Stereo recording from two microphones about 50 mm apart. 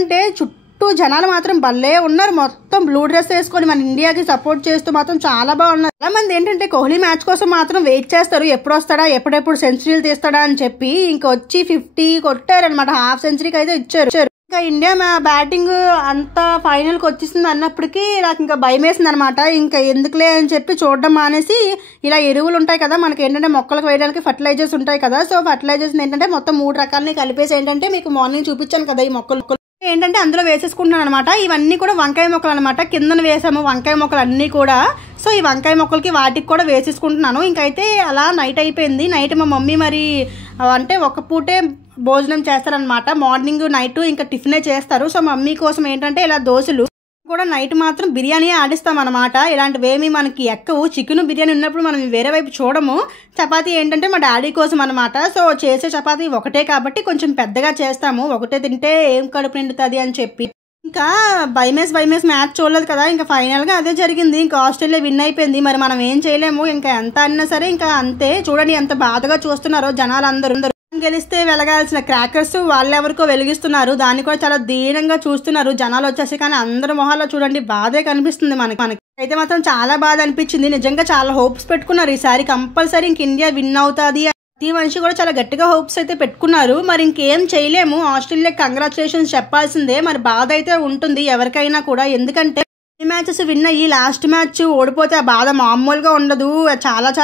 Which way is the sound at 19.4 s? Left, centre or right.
Left.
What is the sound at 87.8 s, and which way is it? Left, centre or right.
A woman's voice, centre.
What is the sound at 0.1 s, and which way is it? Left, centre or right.
A woman's voice, left.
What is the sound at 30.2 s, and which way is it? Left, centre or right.
A woman's voice, left.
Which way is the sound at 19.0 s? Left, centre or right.
Left.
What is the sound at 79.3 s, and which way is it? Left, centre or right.
A woman's voice, left.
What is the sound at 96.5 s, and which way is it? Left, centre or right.
Speech, left.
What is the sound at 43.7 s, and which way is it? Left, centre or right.
A woman's voice, left.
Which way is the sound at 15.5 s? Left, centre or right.
Left.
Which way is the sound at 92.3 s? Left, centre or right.
Left.